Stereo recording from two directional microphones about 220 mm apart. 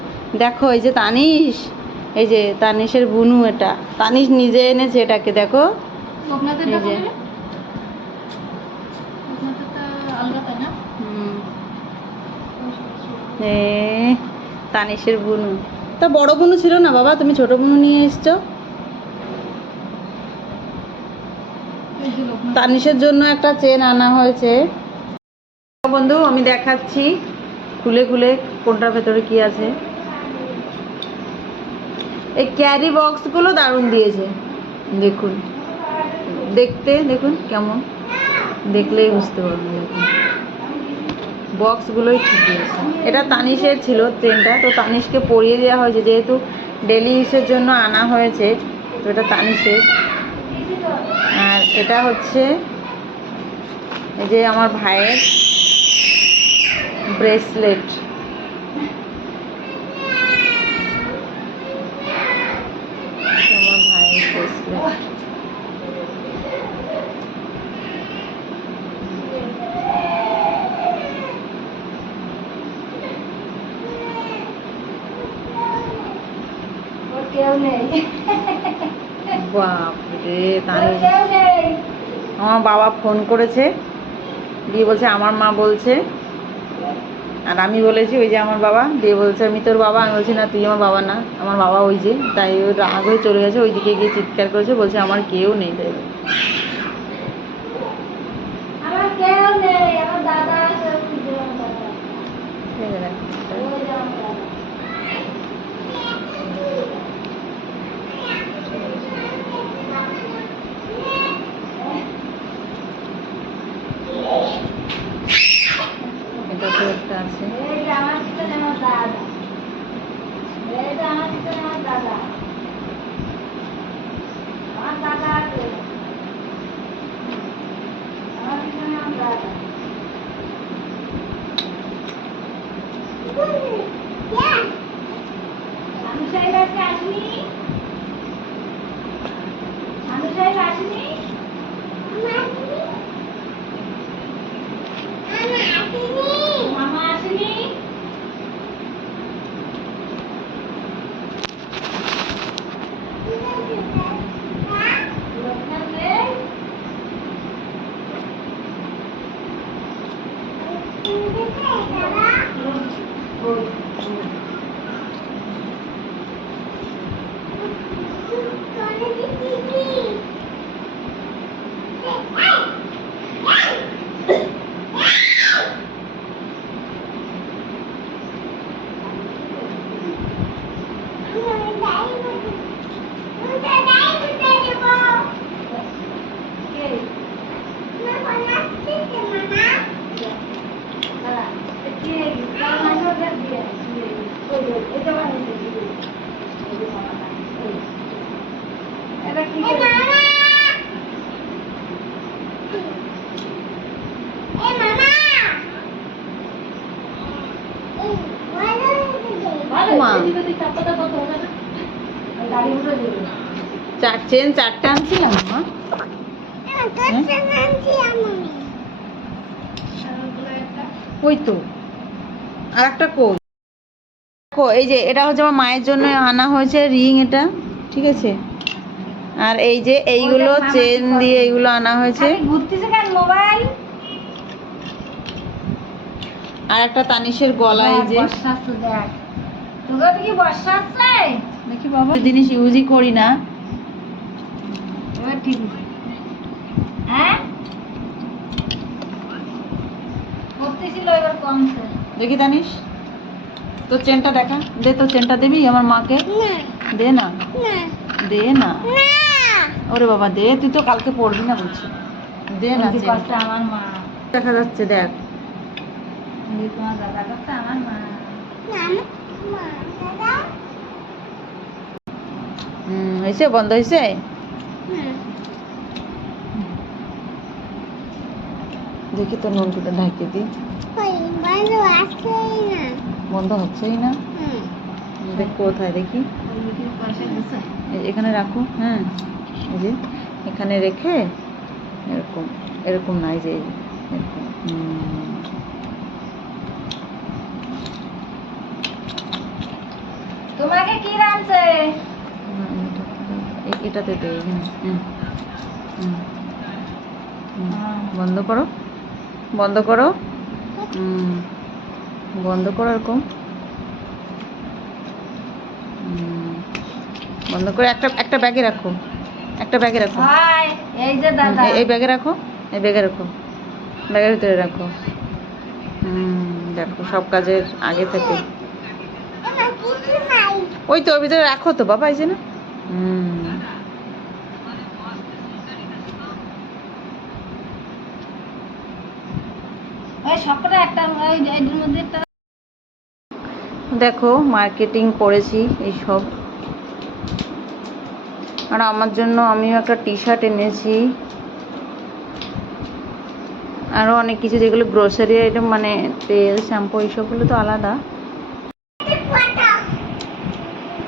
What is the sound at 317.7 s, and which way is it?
A woman's voice, centre (ahead or behind).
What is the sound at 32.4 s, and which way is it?
A woman's voice, 15° left (ahead or behind).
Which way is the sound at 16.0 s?
25° left (ahead or behind).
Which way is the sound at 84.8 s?
10° left (ahead or behind).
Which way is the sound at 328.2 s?
20° left (ahead or behind).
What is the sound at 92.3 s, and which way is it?
Speech, 15° left (ahead or behind).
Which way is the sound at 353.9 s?
10° right (ahead or behind).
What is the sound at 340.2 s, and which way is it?
A woman's voice, 30° left (ahead or behind).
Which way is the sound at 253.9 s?
25° left (ahead or behind).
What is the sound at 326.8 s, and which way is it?
A woman's voice, 5° left (ahead or behind).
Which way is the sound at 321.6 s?
Centre (ahead or behind).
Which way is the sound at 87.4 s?
10° left (ahead or behind).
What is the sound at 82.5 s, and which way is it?
Speech, 10° left (ahead or behind).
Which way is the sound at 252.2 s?
25° left (ahead or behind).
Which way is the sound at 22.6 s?
15° left (ahead or behind).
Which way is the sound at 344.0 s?
15° right (ahead or behind).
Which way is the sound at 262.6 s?
15° left (ahead or behind).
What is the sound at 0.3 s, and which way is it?
A woman's voice, centre (ahead or behind).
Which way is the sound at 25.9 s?
15° left (ahead or behind).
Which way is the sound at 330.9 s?
Centre (ahead or behind).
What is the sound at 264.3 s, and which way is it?
A woman's voice, 10° left (ahead or behind).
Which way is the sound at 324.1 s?
Centre (ahead or behind).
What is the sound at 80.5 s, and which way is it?
Speech, 15° left (ahead or behind).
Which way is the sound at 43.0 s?
15° left (ahead or behind).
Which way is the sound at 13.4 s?
5° right (ahead or behind).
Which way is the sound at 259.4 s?
25° left (ahead or behind).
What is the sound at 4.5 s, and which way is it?
A woman's voice, centre (ahead or behind).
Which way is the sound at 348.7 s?
15° right (ahead or behind).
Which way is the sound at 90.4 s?
15° left (ahead or behind).